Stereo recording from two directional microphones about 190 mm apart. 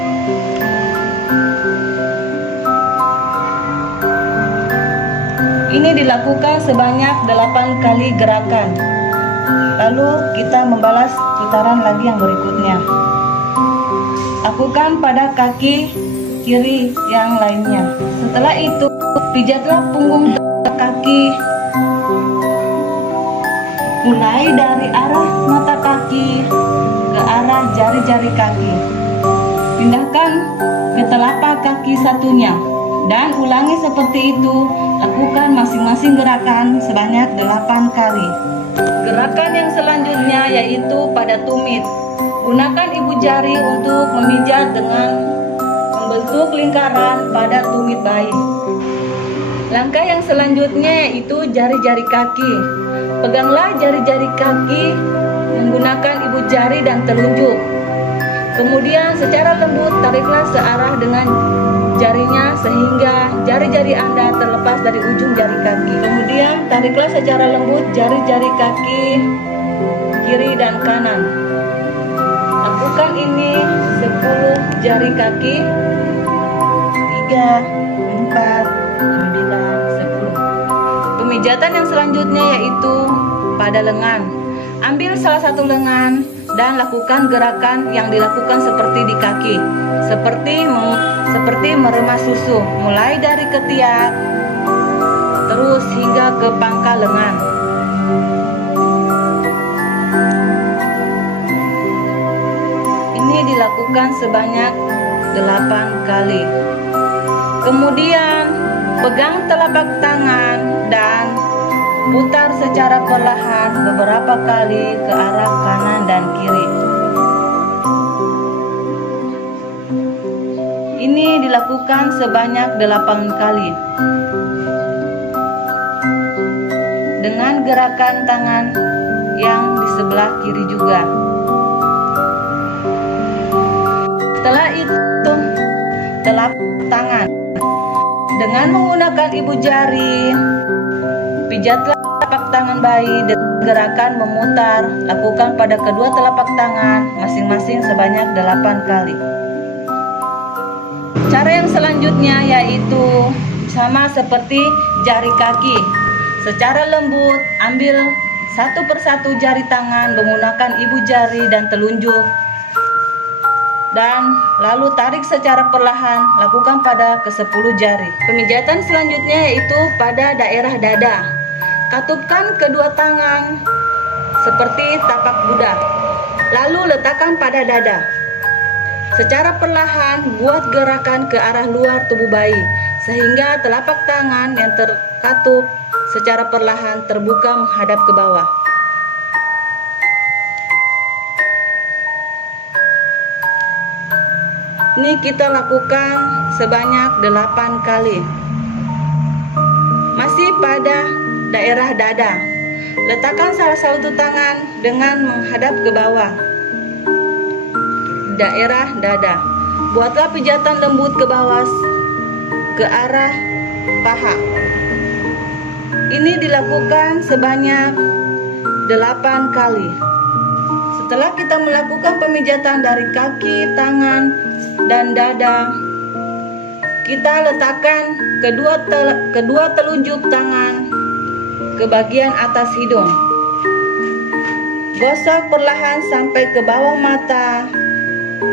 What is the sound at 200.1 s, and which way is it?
Music, 55° right (ahead or behind).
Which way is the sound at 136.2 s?
40° right (ahead or behind).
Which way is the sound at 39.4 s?
40° right (ahead or behind).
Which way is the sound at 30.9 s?
35° right (ahead or behind).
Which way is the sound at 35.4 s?
35° right (ahead or behind).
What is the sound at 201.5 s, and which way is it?
A woman's voice, 60° right (ahead or behind).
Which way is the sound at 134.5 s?
50° right (ahead or behind).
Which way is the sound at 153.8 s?
50° right (ahead or behind).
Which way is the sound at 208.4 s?
55° right (ahead or behind).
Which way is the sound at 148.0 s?
50° right (ahead or behind).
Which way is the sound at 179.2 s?
55° right (ahead or behind).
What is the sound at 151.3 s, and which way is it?
Speech, 55° right (ahead or behind).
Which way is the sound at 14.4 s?
40° right (ahead or behind).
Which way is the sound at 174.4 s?
55° right (ahead or behind).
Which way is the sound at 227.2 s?
45° right (ahead or behind).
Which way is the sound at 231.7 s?
50° right (ahead or behind).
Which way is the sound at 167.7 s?
45° right (ahead or behind).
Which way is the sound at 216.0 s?
50° right (ahead or behind).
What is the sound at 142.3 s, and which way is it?
Music, 50° right (ahead or behind).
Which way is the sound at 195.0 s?
55° right (ahead or behind).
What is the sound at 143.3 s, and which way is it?
Speech, 50° right (ahead or behind).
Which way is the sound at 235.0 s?
40° right (ahead or behind).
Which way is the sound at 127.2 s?
45° right (ahead or behind).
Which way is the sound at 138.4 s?
50° right (ahead or behind).